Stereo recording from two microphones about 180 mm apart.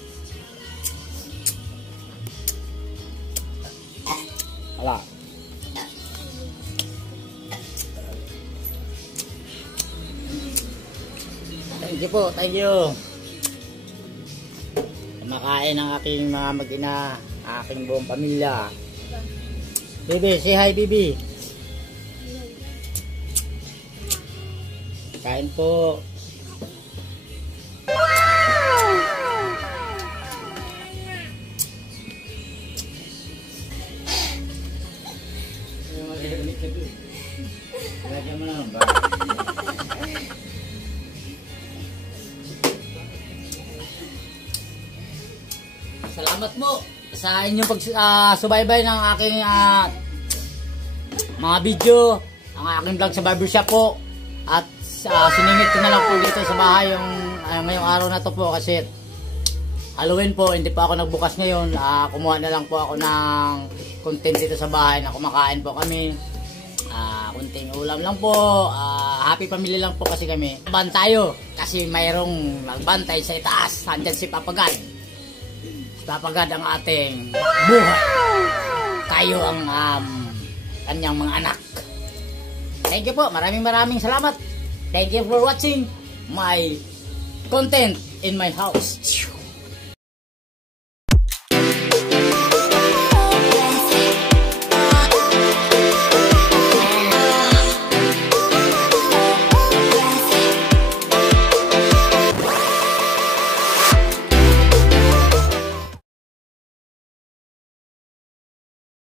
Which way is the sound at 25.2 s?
40° right (ahead or behind).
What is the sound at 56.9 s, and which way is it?
Music, centre (ahead or behind).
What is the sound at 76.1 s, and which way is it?
Speech, 20° left (ahead or behind).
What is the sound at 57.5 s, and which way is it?
Speech, 20° left (ahead or behind).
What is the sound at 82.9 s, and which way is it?
A woman's voice, 20° left (ahead or behind).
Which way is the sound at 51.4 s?
20° left (ahead or behind).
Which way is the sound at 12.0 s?
20° right (ahead or behind).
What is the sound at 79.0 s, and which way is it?
Speech, 20° left (ahead or behind).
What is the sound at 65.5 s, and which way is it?
Speech, 25° left (ahead or behind).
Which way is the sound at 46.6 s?
20° left (ahead or behind).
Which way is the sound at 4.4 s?
25° left (ahead or behind).